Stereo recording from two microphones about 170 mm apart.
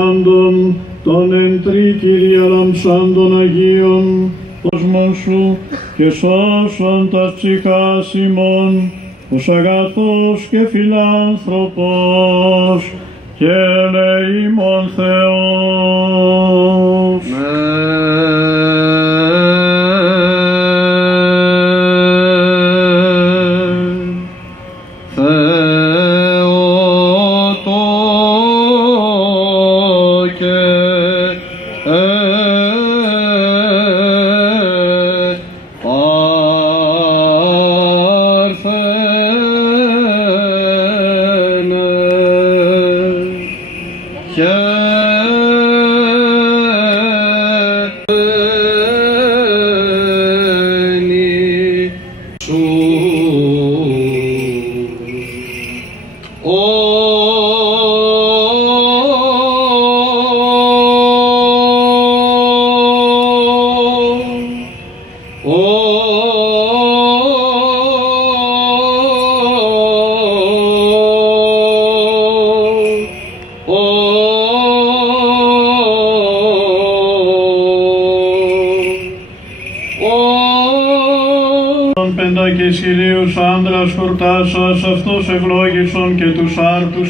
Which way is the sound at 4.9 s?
55° right (ahead or behind).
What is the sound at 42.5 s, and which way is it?
Music, 55° left (ahead or behind).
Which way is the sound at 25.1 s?
20° left (ahead or behind).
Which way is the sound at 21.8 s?
5° left (ahead or behind).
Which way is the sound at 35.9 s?
45° left (ahead or behind).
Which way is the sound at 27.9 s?
20° left (ahead or behind).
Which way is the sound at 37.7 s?
50° left (ahead or behind).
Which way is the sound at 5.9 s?
55° right (ahead or behind).